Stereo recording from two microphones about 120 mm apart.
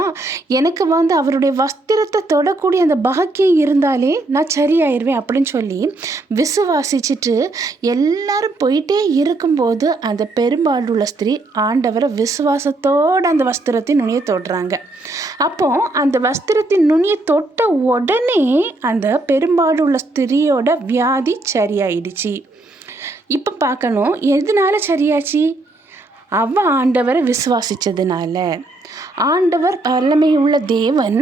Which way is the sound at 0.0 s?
25° right (ahead or behind).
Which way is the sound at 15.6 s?
25° right (ahead or behind).